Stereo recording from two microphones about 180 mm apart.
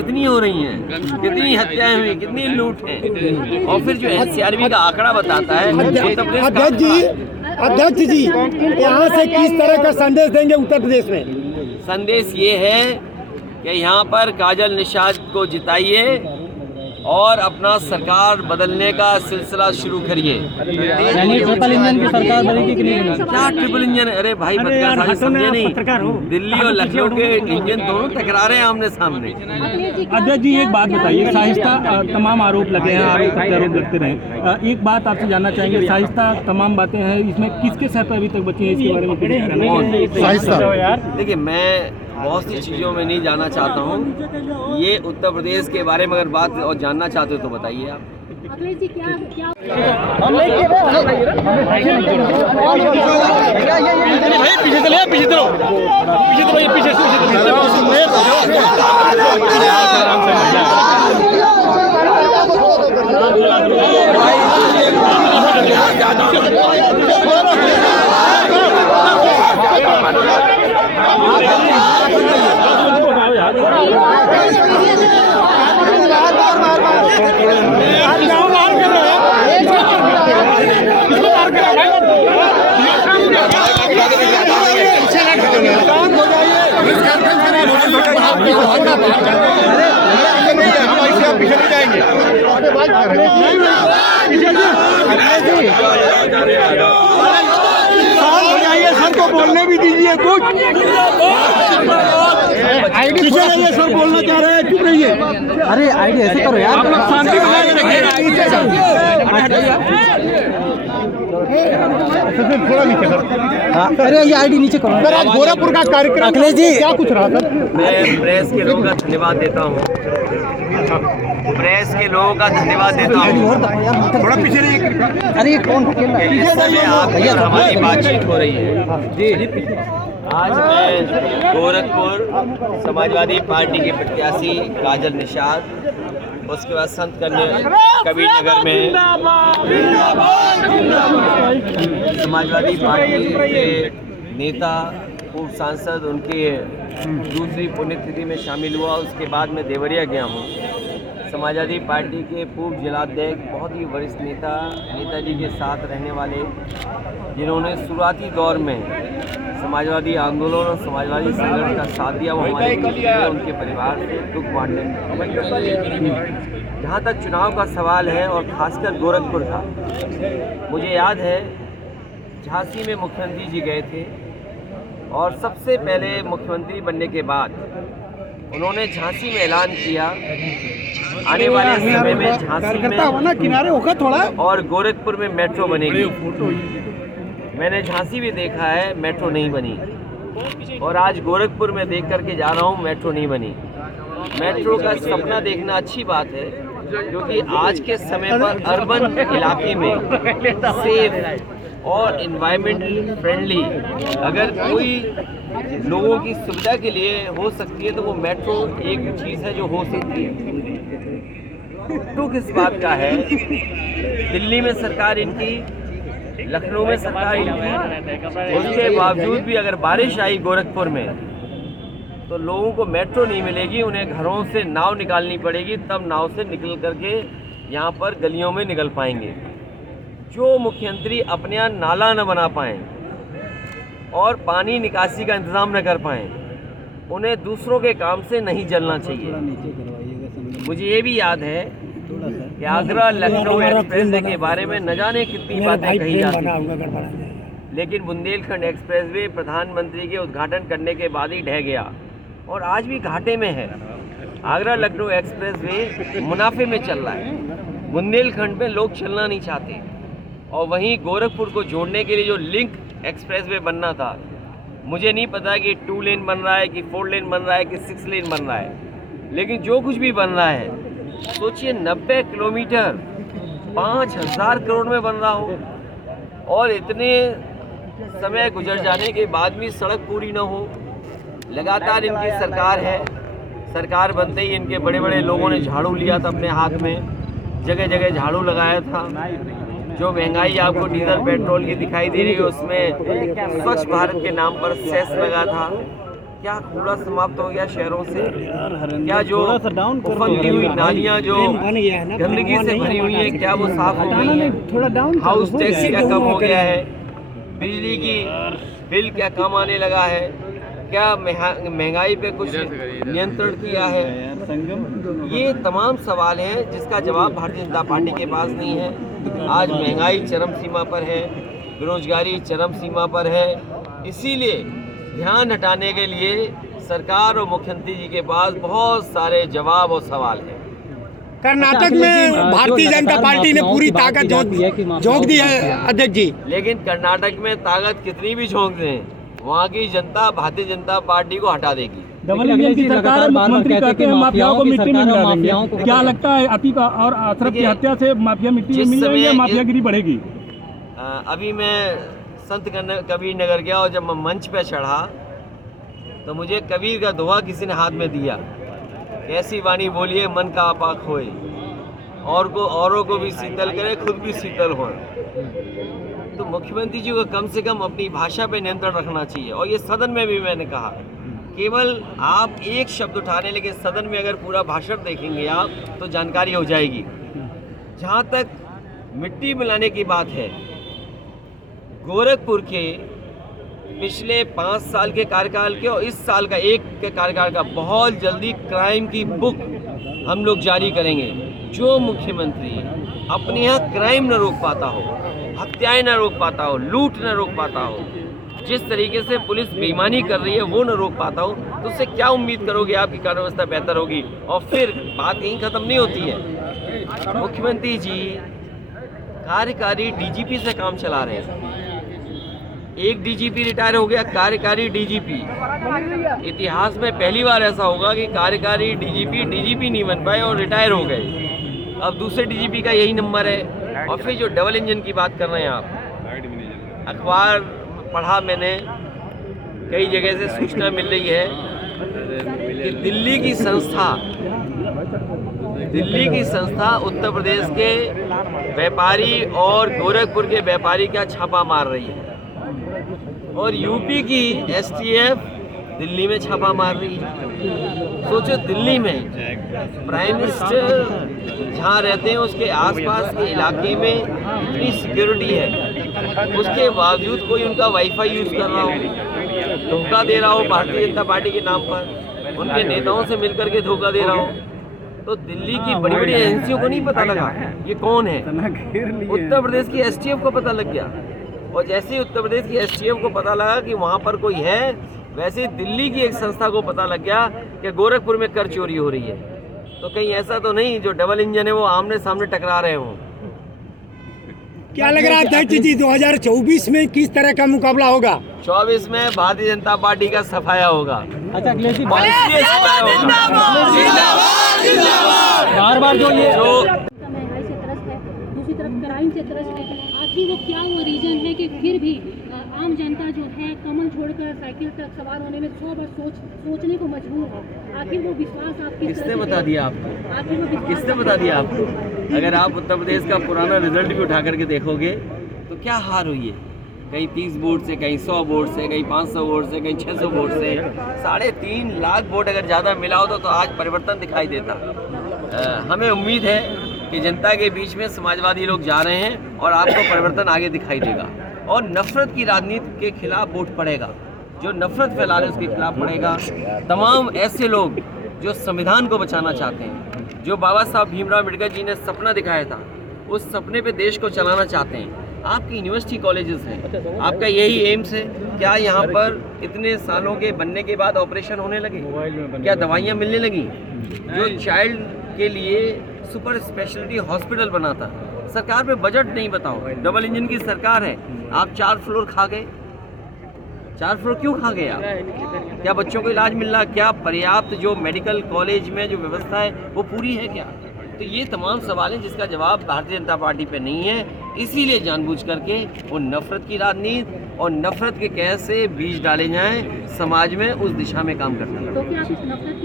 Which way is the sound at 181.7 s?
10° right (ahead or behind).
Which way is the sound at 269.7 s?
5° left (ahead or behind).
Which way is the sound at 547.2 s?
30° left (ahead or behind).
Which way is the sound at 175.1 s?
15° left (ahead or behind).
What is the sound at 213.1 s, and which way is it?
Speech, 50° left (ahead or behind).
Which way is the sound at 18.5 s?
35° left (ahead or behind).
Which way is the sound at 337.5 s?
40° left (ahead or behind).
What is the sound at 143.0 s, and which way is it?
A man's voice, 35° right (ahead or behind).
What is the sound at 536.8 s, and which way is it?
A man's voice, 35° left (ahead or behind).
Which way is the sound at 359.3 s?
45° left (ahead or behind).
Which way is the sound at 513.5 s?
40° left (ahead or behind).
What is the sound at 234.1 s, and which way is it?
Speech, 15° left (ahead or behind).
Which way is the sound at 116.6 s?
Centre (ahead or behind).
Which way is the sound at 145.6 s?
15° left (ahead or behind).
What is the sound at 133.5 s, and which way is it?
Speech, 30° left (ahead or behind).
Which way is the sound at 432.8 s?
20° left (ahead or behind).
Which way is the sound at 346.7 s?
25° right (ahead or behind).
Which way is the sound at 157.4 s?
15° left (ahead or behind).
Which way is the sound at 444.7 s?
15° left (ahead or behind).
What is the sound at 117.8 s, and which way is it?
Speech, 20° left (ahead or behind).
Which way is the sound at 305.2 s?
20° left (ahead or behind).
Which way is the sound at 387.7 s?
15° left (ahead or behind).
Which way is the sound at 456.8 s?
20° left (ahead or behind).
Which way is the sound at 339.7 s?
40° left (ahead or behind).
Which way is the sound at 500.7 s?
45° left (ahead or behind).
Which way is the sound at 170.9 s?
15° left (ahead or behind).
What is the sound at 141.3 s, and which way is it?
Chatter, 55° right (ahead or behind).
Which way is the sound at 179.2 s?
55° left (ahead or behind).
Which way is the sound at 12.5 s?
35° left (ahead or behind).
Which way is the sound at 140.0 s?
35° right (ahead or behind).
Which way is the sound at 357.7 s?
40° left (ahead or behind).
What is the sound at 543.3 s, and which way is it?
A man's voice, 30° left (ahead or behind).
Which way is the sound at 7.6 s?
35° left (ahead or behind).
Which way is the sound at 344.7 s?
25° left (ahead or behind).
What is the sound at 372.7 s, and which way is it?
Speech, 40° left (ahead or behind).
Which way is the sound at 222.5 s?
10° left (ahead or behind).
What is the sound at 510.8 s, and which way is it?
A woman's voice, 45° left (ahead or behind).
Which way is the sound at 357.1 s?
15° left (ahead or behind).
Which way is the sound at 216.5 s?
15° left (ahead or behind).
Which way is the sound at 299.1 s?
15° left (ahead or behind).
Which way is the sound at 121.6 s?
15° left (ahead or behind).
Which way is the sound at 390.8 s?
40° left (ahead or behind).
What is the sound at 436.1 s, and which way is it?
Speech, 15° left (ahead or behind).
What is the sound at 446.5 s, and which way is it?
Speech, 15° left (ahead or behind).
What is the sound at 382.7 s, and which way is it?
Speech, 40° left (ahead or behind).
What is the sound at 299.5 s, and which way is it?
Speech, 35° left (ahead or behind).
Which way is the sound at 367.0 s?
40° left (ahead or behind).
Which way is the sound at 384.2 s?
40° left (ahead or behind).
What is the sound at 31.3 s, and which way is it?
Speech, 30° right (ahead or behind).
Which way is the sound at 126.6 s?
20° left (ahead or behind).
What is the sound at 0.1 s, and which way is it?
A man's voice, 30° left (ahead or behind).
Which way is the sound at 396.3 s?
15° left (ahead or behind).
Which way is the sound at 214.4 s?
60° left (ahead or behind).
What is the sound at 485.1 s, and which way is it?
A man's voice, 65° left (ahead or behind).